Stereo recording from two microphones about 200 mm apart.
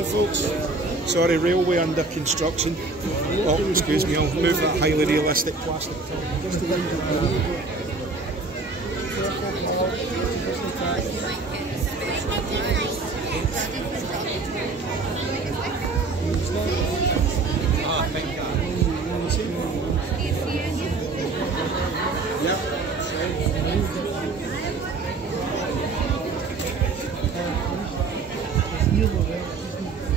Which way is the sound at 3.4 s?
45° right (ahead or behind).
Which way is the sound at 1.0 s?
55° right (ahead or behind).